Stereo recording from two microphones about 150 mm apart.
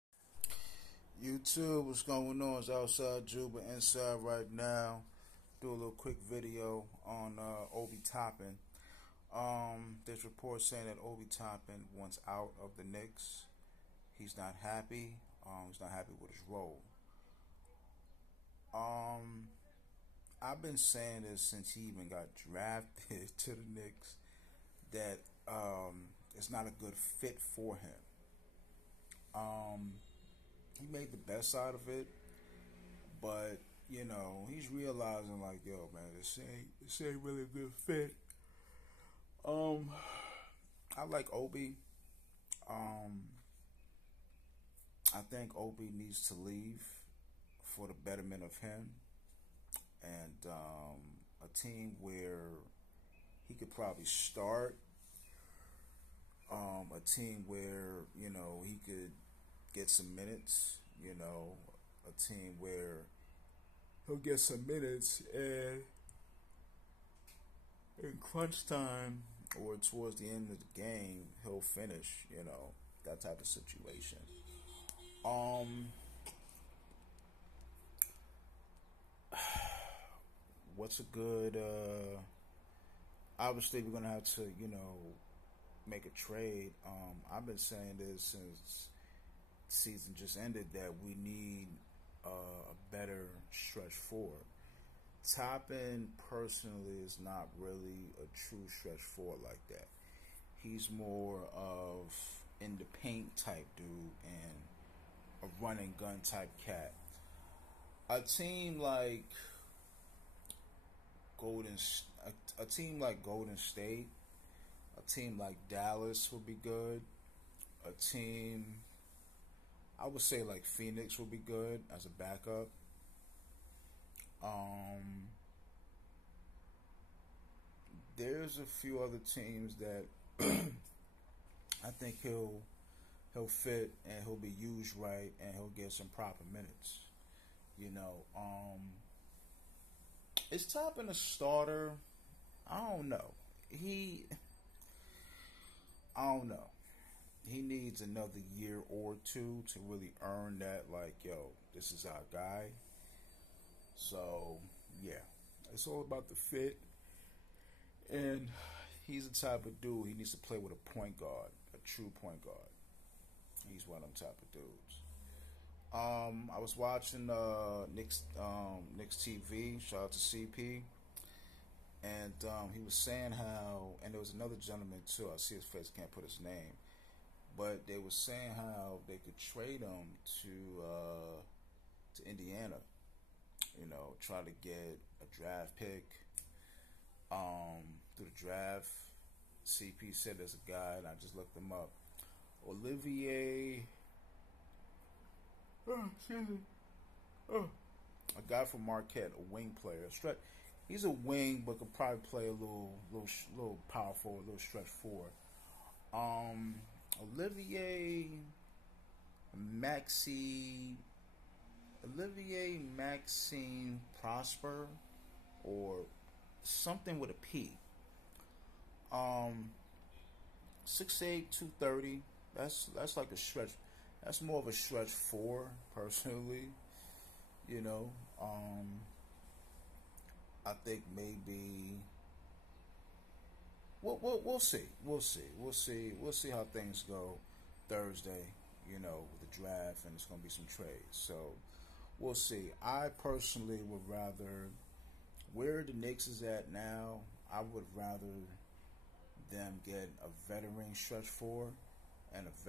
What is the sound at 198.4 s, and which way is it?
Speech, 10° right (ahead or behind).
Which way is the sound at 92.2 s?
10° right (ahead or behind).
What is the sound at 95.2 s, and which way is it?
Speech, 20° right (ahead or behind).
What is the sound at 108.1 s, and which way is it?
Speech, 30° right (ahead or behind).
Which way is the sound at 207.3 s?
20° right (ahead or behind).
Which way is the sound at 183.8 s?
20° right (ahead or behind).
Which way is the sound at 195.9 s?
15° right (ahead or behind).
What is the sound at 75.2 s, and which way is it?
Speech, 25° right (ahead or behind).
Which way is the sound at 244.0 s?
10° right (ahead or behind).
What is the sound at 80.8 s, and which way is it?
Speech, 10° right (ahead or behind).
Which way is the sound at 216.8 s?
10° right (ahead or behind).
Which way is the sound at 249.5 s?
25° right (ahead or behind).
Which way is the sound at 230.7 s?
20° right (ahead or behind).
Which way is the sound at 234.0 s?
25° right (ahead or behind).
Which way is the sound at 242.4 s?
20° right (ahead or behind).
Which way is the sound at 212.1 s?
20° right (ahead or behind).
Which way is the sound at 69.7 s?
25° right (ahead or behind).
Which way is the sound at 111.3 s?
30° right (ahead or behind).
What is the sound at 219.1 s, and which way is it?
Speech, 20° right (ahead or behind).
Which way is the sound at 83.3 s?
10° right (ahead or behind).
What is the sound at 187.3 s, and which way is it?
Speech, 15° right (ahead or behind).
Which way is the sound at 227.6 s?
20° right (ahead or behind).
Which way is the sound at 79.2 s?
15° right (ahead or behind).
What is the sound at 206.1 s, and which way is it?
Speech, 15° right (ahead or behind).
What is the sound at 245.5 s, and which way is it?
Speech, 20° right (ahead or behind).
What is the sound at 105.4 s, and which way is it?
Speech, 10° right (ahead or behind).